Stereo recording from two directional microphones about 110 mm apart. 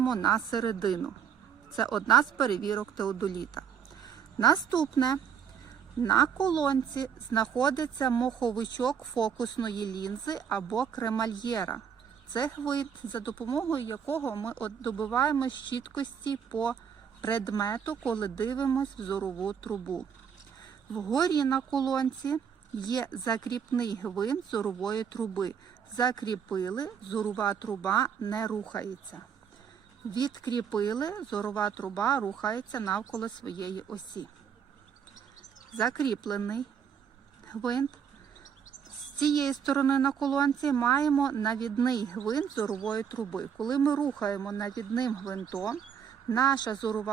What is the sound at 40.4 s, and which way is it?
Speech, 35° left (ahead or behind).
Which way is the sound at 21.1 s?
35° left (ahead or behind).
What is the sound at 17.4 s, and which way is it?
Speech, 30° left (ahead or behind).